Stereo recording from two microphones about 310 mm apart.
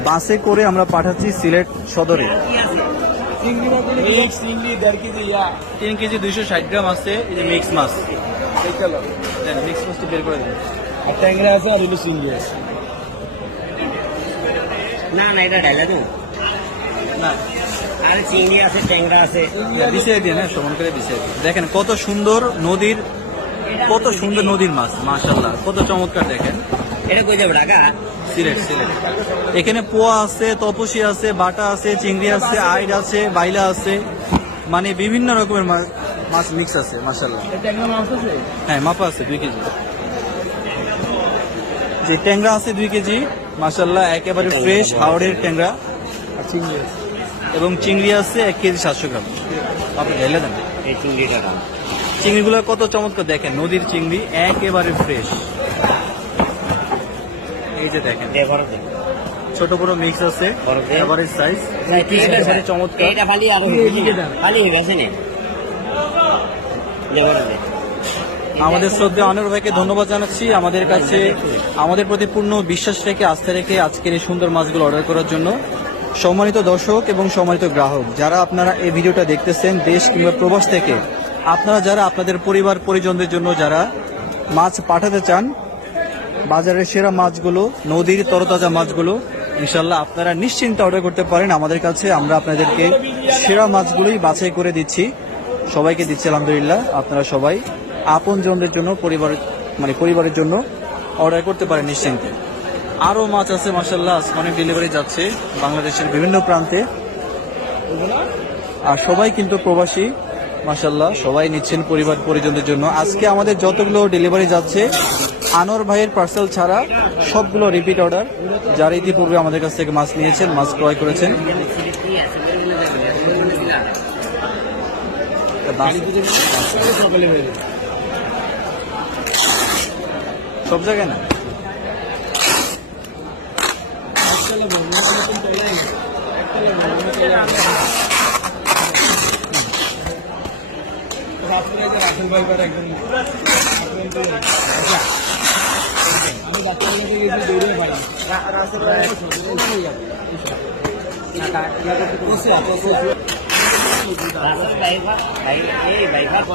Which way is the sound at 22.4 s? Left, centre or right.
Centre.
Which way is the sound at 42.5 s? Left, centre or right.
Centre.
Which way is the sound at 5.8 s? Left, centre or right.
Centre.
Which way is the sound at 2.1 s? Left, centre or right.
Right.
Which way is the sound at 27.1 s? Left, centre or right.
Right.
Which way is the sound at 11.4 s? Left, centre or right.
Centre.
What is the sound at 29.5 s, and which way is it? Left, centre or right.
A man's voice, centre.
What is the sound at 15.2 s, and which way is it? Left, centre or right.
Speech, right.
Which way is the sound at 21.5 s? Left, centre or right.
Centre.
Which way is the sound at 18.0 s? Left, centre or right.
Right.